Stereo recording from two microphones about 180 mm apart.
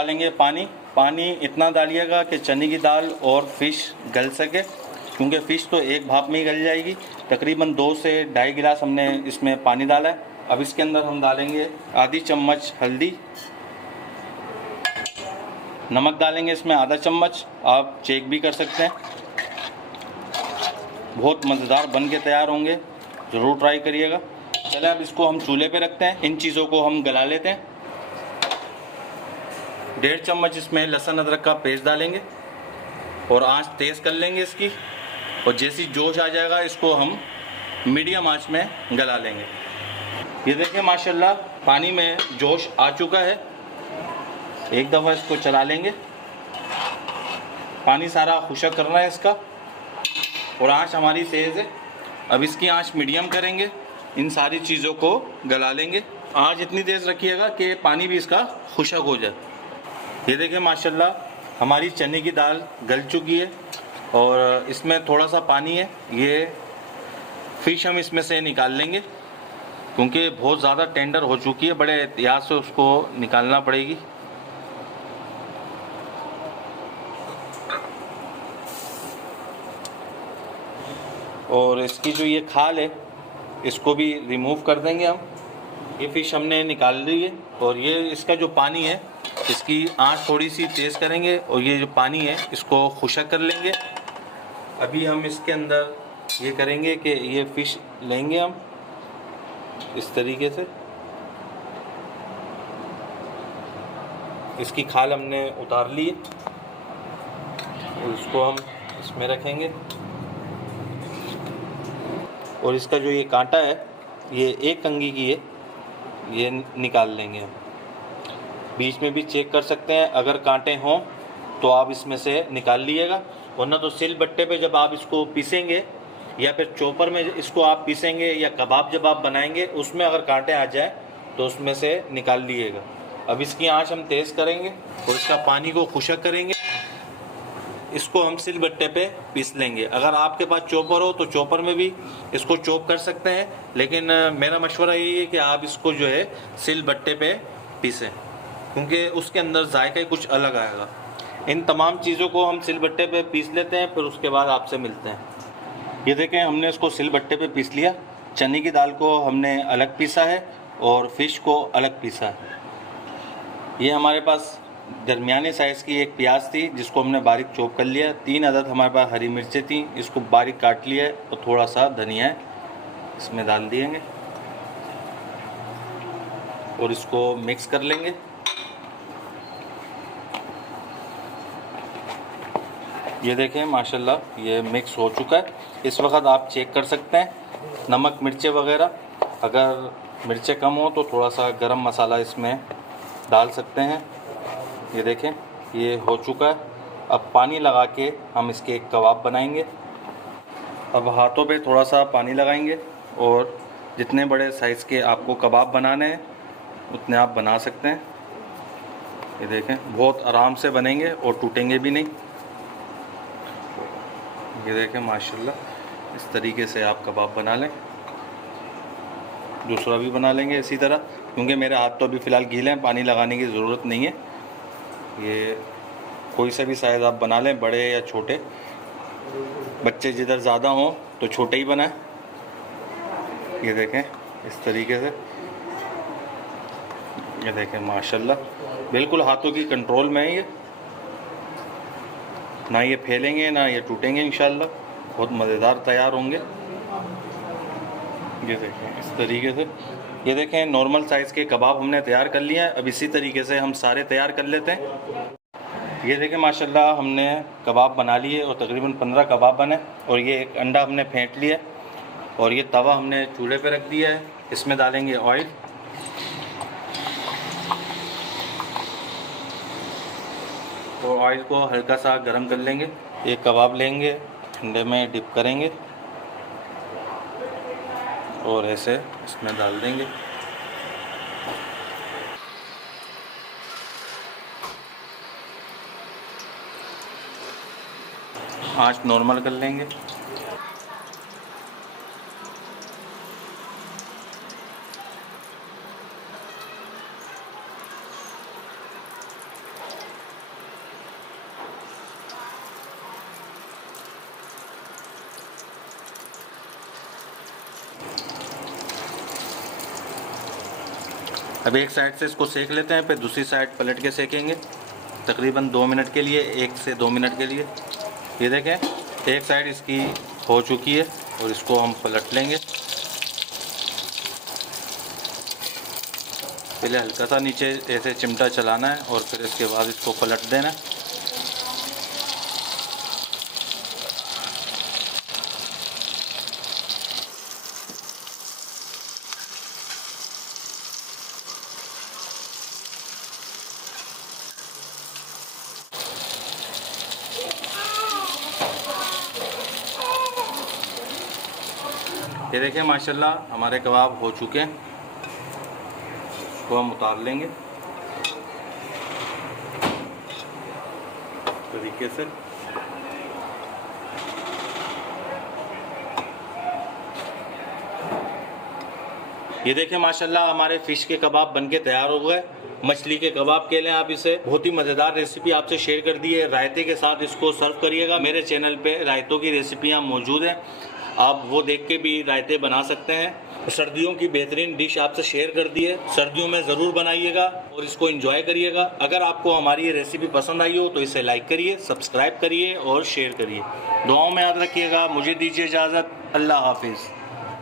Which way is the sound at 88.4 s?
65° right (ahead or behind).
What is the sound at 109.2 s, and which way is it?
Speech, 30° right (ahead or behind).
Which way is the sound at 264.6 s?
60° right (ahead or behind).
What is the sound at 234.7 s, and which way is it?
A man's voice, 45° right (ahead or behind).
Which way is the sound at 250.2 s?
35° right (ahead or behind).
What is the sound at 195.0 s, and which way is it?
A man's voice, 30° right (ahead or behind).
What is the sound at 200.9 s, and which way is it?
Speech, 50° right (ahead or behind).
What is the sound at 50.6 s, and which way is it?
Speech, 75° right (ahead or behind).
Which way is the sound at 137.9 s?
45° right (ahead or behind).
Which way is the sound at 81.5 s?
35° right (ahead or behind).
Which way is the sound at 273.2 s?
45° right (ahead or behind).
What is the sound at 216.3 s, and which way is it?
Speech, 55° right (ahead or behind).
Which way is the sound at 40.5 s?
65° right (ahead or behind).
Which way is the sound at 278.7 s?
55° right (ahead or behind).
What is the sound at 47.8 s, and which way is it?
A man's voice, 55° right (ahead or behind).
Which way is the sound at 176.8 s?
40° right (ahead or behind).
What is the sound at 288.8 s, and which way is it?
Speech, 90° right.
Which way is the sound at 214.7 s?
65° right (ahead or behind).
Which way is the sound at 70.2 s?
65° right (ahead or behind).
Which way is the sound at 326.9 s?
65° right (ahead or behind).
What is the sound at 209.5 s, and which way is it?
Speech, 55° right (ahead or behind).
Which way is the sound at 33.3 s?
60° right (ahead or behind).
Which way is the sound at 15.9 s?
40° right (ahead or behind).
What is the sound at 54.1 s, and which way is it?
A man's voice, 45° right (ahead or behind).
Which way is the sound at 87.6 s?
25° right (ahead or behind).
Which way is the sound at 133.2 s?
40° right (ahead or behind).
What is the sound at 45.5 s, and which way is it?
A man's voice, 60° right (ahead or behind).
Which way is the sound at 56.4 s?
45° right (ahead or behind).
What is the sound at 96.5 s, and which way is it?
Speech, 60° right (ahead or behind).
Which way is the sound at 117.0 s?
30° right (ahead or behind).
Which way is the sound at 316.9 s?
70° right (ahead or behind).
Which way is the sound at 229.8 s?
40° right (ahead or behind).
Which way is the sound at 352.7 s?
65° right (ahead or behind).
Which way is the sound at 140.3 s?
40° right (ahead or behind).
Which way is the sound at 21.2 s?
40° right (ahead or behind).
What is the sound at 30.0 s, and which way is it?
A man's voice, 50° right (ahead or behind).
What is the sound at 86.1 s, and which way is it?
Speech, 35° right (ahead or behind).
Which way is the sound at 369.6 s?
45° right (ahead or behind).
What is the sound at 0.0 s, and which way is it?
A man's voice, 35° right (ahead or behind).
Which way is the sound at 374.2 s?
45° right (ahead or behind).